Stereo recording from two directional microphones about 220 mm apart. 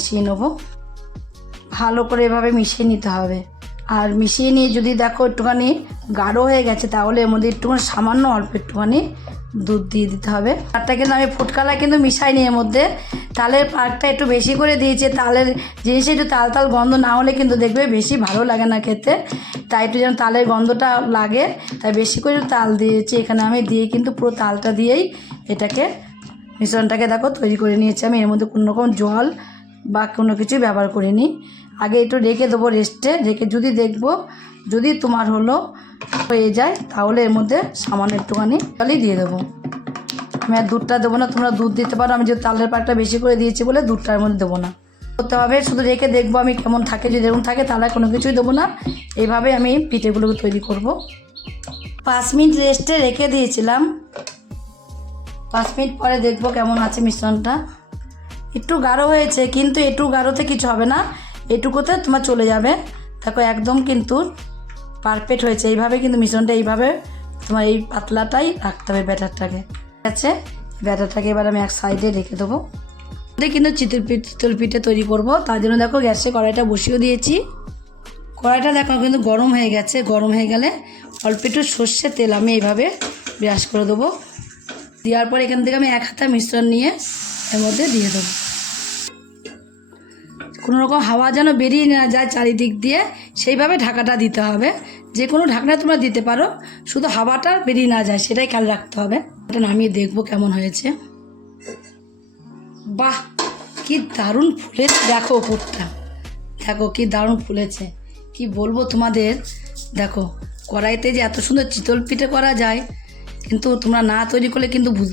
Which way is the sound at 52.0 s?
25° left (ahead or behind).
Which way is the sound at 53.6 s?
15° left (ahead or behind).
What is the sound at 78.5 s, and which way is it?
Speech, 30° left (ahead or behind).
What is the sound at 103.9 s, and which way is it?
Speech, 45° left (ahead or behind).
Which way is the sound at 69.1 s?
20° left (ahead or behind).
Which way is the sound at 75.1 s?
15° left (ahead or behind).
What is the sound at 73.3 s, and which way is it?
Speech, 45° left (ahead or behind).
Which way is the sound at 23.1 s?
15° left (ahead or behind).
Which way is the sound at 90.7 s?
40° left (ahead or behind).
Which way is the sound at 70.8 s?
15° left (ahead or behind).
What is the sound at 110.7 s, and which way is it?
Speech, 45° left (ahead or behind).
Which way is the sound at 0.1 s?
15° left (ahead or behind).